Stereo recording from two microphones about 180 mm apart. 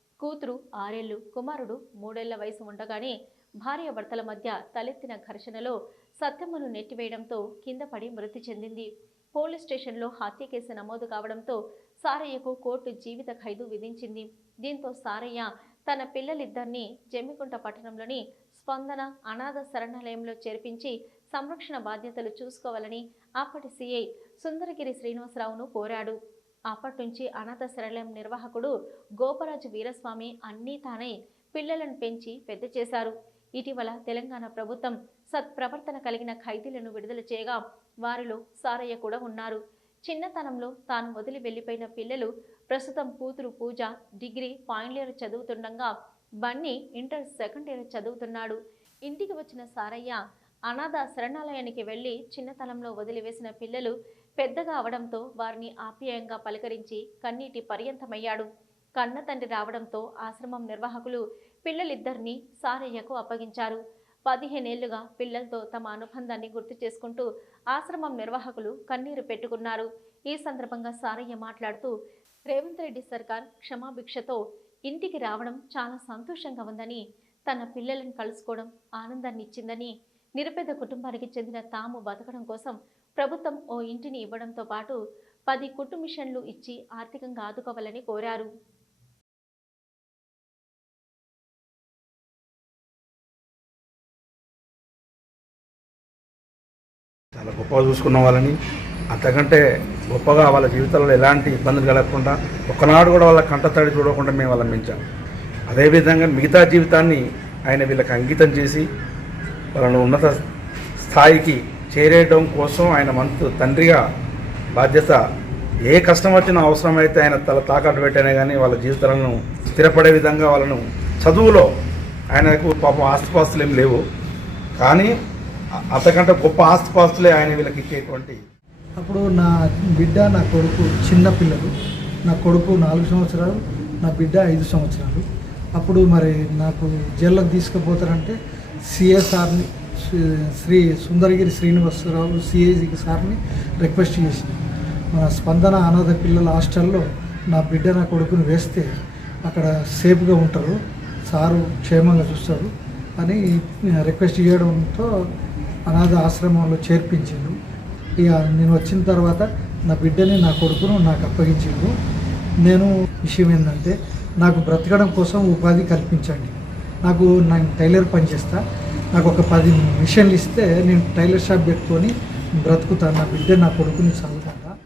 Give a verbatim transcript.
కూతురు ఆరేళ్లు, కుమారుడు మూడేళ్ల వయసు ఉండగానే భార్యాభర్తల మధ్య తలెత్తిన ఘర్షణలో సత్యమ్మను నెట్టివేయడంతో కింద పడి మృతి చెందింది. పోలీస్ స్టేషన్లో హత్య కేసు నమోదు కావడంతో సారయ్యకు కోర్టు జీవిత ఖైదు విధించింది. దీంతో సారయ్య తన పిల్లలిద్దరినీ జమ్మికుంట పట్టణంలోని స్పందన అనాథ శరణాలయంలో చేర్పించి సంరక్షణ బాధ్యతలు చూసుకోవాలని అప్పటి సిఐ సుందరగిరి శ్రీనివాసరావును కోరాడు. అప్పటి నుంచి అనాథ శరణాలయం నిర్వాహకుడు గోపరాజు వీరస్వామి అన్నీ తానే పిల్లలను పెంచి పెద్ద చేశారు. ఇటీవల తెలంగాణ ప్రభుత్వం సత్ప్రవర్తన కలిగిన ఖైదీలను విడుదల చేయగా వారిలో సారయ్య కూడా ఉన్నారు. చిన్నతనంలో తాను వదిలి వెళ్లిపోయిన పిల్లలు ప్రస్తుతం కూతురు పూజ degree final year చదువుతుండగా Bunny inter second year చదువుతున్నాడు. ఇంటికి వచ్చిన సారయ్య అనాథ శరణాలయానికి వెళ్లి చిన్నతనంలో వదిలివేసిన పిల్లలు పెద్దగా అవడంతో వారిని ఆప్యాయంగా పలకరించి కన్నీటి పర్యంతమయ్యాడు. కన్న తండ్రి రావడంతో ఆశ్రమం నిర్వాహకులు పిల్లలిద్దరినీ సారయ్యకు అప్పగించారు. పదిహేనేళ్లుగా పిల్లలతో తమ అనుబంధాన్ని గుర్తు చేసుకుంటూ ఆశ్రమం నిర్వాహకులు కన్నీరు పెట్టుకున్నారు. ఈ సందర్భంగా సారయ్య మాట్లాడుతూ రేవంత్ రెడ్డి సర్కార్ క్షమాభిక్షతో ఇంటికి రావడం చాలా సంతోషంగా ఉందని, తన పిల్లలను కలుసుకోవడం ఆనందాన్ని ఇచ్చిందని, నిరుపేద కుటుంబానికి చెందిన తాము బతకడం కోసం ప్రభుత్వం ఓ ఇంటిని ఇవ్వడంతో పాటు పది కుట్టు మిషన్లు ఇచ్చి ఆర్థికంగా ఆదుకోవాలని కోరారు. చాలా గొప్పగా చూసుకున్న వాళ్ళని, అంతకంటే గొప్పగా వాళ్ళ జీవితాల్లో ఎలాంటి ఇబ్బందులు కలగకుండా ఒక్కనాడు కూడా వాళ్ళ కంటతడి చూడకుండా మేము వాళ్ళని పెంచాం. అదేవిధంగా మిగతా జీవితాన్ని ఆయన వీళ్ళకి అంకితం చేసి వాళ్ళను ఉన్నత స్థాయికి చేరేయడం కోసం ఆయన మనసు తండ్రిగా బాధ్యత, ఏ కష్టం వచ్చినా అవసరమైతే ఆయన తల తాకట్టు పెట్టినా కానీ వాళ్ళ జీవితాలను స్థిరపడే విధంగా వాళ్ళను చదువులో ఆయనకు పాపం ఆస్తిపాస్తులు ఏం లేవు, కానీ అంతకంటే గొప్ప ఆస్తిపాస్తులే ఆయన వీళ్ళకి ఇచ్చేటువంటి. అప్పుడు నా బిడ్డ నా కొడుకు చిన్న పిల్లలు, నా కొడుకు నాలుగు సంవత్సరాలు, నా బిడ్డ ఐదు సంవత్సరాలు. అప్పుడు మరి నాకు జైల్లోకి తీసుకుపోతారంటే సిఎస్ఆర్ని శ్రీ సుందరగిరి శ్రీనివాసరావు సిఐజీ సార్ని రిక్వెస్ట్ చేసి మన స్పందన అనాథ పిల్లల హాస్టల్లో నా బిడ్డ నా కొడుకుని వేస్తే అక్కడ సేఫ్గా ఉంటారు, సారు క్షేమంగా చూస్తారు అని రిక్వెస్ట్ చేయడంతో అనాథ ఆశ్రమంలో చేర్పించిండు. ఇక నేను వచ్చిన తర్వాత నా బిడ్డని నా కొడుకును నాకు అప్పగించిండు. నేను విషయం ఏంటంటే నాకు బ్రతకడం కోసం ఉపాధి కల్పించండి, నాకు నేను టైలర్ పని చేస్తా, నాకు ఒక పది మిషన్లు ఇస్తే నేను టైలర్ షాప్ పెట్టుకొని బ్రతుకుతాను, నా బిడ్డ నా కొడుకుని చదువుతాను.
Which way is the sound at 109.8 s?
10° left (ahead or behind).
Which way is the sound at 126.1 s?
15° left (ahead or behind).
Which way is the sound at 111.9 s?
15° left (ahead or behind).